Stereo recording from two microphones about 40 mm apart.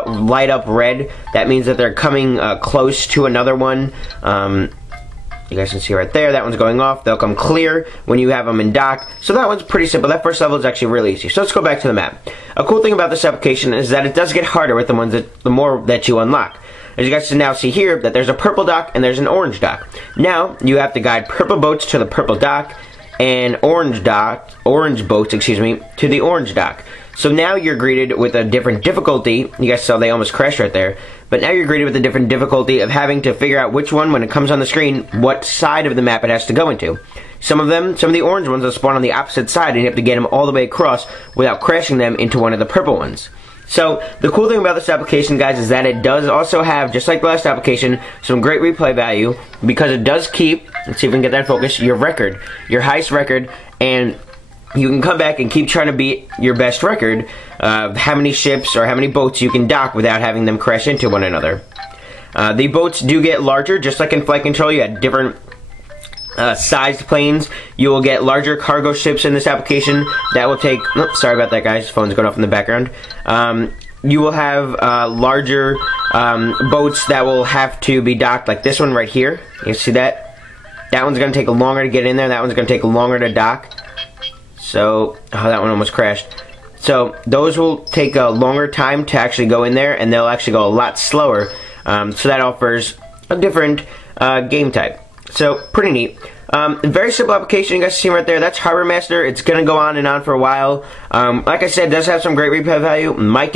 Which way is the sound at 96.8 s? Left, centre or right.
Left.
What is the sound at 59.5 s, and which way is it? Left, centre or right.
Speech, left.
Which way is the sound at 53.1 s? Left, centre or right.
Left.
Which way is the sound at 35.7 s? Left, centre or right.
Left.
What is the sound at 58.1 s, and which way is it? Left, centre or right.
Speech, left.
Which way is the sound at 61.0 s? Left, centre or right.
Centre.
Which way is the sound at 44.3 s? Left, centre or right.
Left.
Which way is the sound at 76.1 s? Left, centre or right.
Left.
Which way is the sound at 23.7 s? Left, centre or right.
Left.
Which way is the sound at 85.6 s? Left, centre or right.
Left.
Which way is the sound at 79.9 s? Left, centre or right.
Left.